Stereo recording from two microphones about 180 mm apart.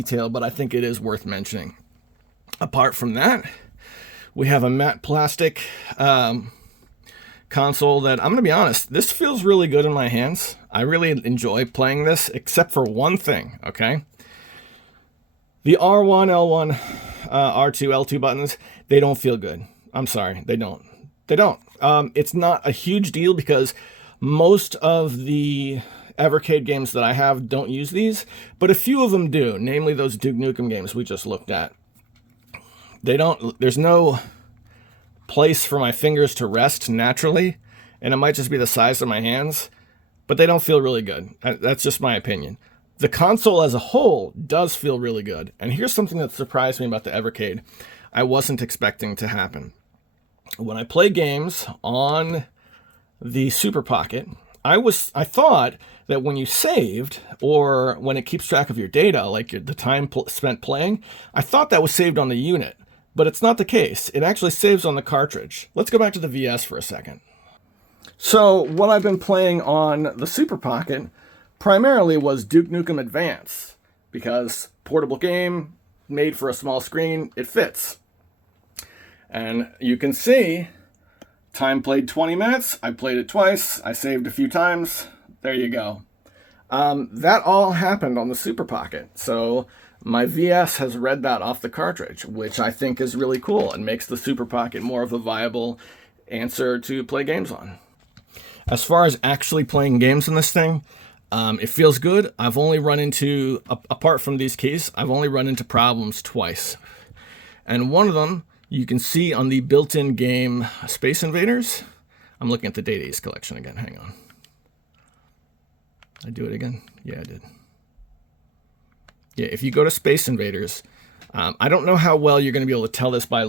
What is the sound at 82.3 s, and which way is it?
Speech, 5° right (ahead or behind).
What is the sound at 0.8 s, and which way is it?
Speech, 55° right (ahead or behind).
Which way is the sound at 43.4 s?
35° right (ahead or behind).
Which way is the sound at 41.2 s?
50° right (ahead or behind).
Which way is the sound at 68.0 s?
30° right (ahead or behind).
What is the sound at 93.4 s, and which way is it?
Speech, 10° right (ahead or behind).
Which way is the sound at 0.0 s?
25° right (ahead or behind).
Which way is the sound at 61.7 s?
45° right (ahead or behind).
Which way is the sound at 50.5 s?
35° right (ahead or behind).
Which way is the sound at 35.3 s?
40° right (ahead or behind).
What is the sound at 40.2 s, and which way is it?
Speech, 55° right (ahead or behind).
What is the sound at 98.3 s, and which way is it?
Speech, 35° right (ahead or behind).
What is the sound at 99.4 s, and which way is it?
Speech, 55° right (ahead or behind).